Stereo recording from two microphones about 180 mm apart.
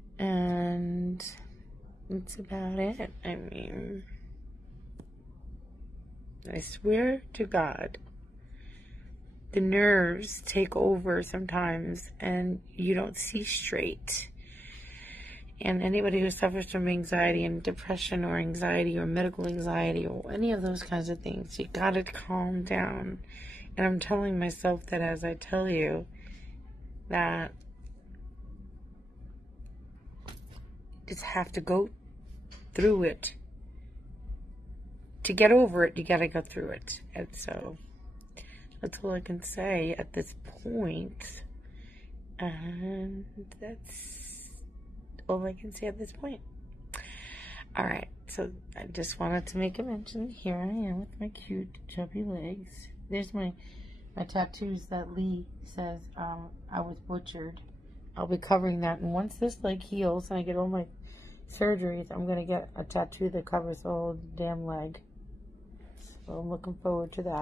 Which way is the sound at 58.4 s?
20° left (ahead or behind).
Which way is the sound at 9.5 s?
10° left (ahead or behind).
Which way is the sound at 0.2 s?
15° left (ahead or behind).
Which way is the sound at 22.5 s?
10° left (ahead or behind).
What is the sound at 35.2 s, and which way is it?
A woman's voice, 10° left (ahead or behind).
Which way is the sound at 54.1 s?
20° right (ahead or behind).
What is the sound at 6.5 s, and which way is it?
A woman's voice, 10° left (ahead or behind).